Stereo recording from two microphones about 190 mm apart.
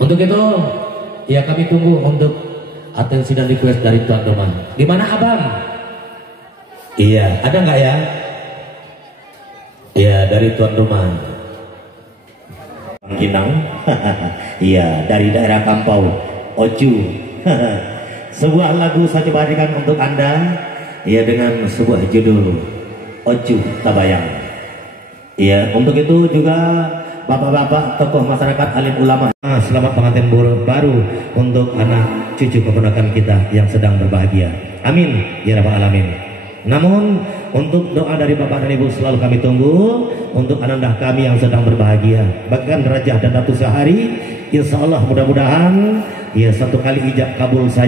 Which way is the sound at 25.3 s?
45° right (ahead or behind).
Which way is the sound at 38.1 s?
50° right (ahead or behind).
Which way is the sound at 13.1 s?
40° right (ahead or behind).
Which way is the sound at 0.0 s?
55° right (ahead or behind).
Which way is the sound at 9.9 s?
55° right (ahead or behind).